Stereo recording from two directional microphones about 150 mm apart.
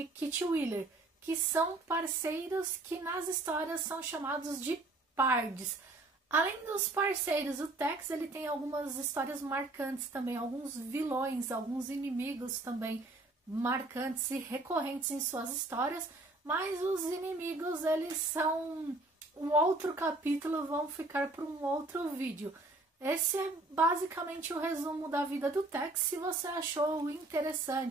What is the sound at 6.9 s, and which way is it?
A woman's voice, 15° right (ahead or behind).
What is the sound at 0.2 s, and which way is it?
A woman's voice, 15° right (ahead or behind).